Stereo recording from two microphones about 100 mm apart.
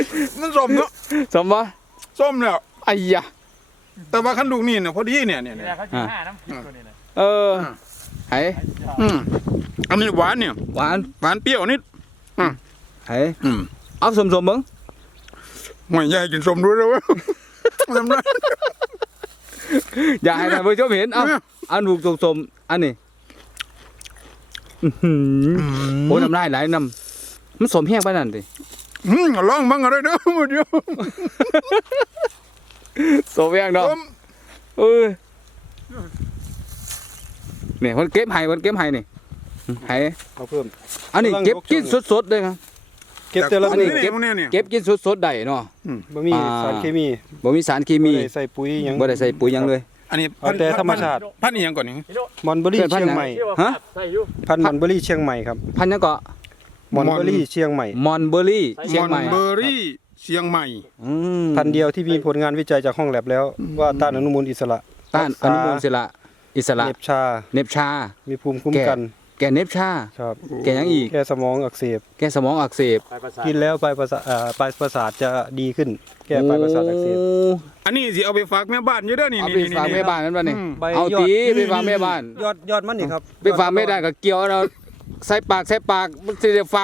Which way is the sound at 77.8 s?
30° left (ahead or behind).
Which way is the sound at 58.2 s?
35° left (ahead or behind).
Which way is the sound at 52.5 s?
10° right (ahead or behind).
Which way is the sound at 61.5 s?
5° left (ahead or behind).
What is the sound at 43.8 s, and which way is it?
Speech, 30° left (ahead or behind).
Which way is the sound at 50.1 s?
25° left (ahead or behind).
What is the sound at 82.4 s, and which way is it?
Speech, 25° right (ahead or behind).